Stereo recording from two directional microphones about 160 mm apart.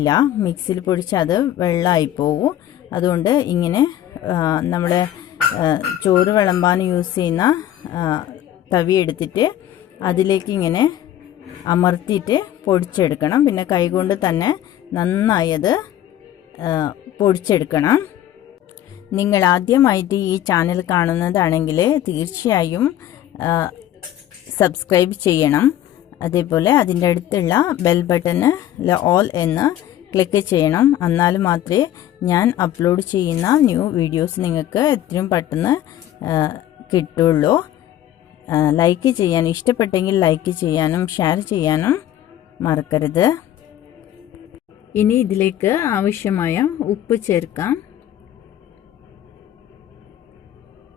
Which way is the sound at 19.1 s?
20° left (ahead or behind).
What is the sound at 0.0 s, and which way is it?
Speech, 25° left (ahead or behind).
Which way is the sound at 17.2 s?
25° left (ahead or behind).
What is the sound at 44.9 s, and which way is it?
A woman's voice, 15° left (ahead or behind).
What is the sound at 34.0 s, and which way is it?
A woman's voice, 25° left (ahead or behind).